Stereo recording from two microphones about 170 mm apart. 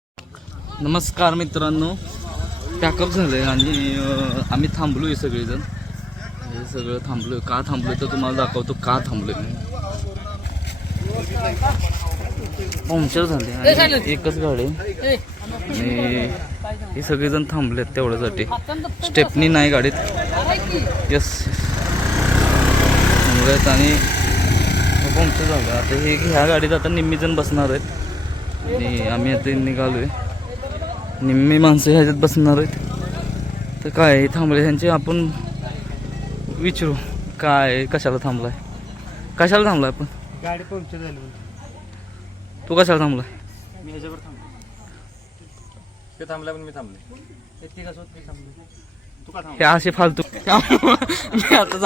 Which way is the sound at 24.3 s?
80° left.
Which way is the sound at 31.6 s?
30° left (ahead or behind).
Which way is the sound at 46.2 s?
15° left (ahead or behind).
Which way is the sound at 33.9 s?
10° left (ahead or behind).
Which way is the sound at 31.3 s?
15° left (ahead or behind).